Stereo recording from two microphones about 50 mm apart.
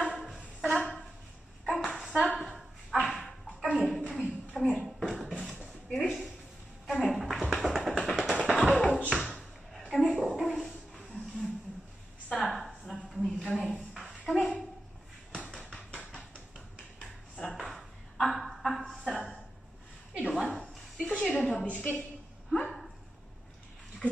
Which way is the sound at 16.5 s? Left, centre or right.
Centre.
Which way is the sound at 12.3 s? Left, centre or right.
Centre.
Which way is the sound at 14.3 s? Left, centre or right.
Centre.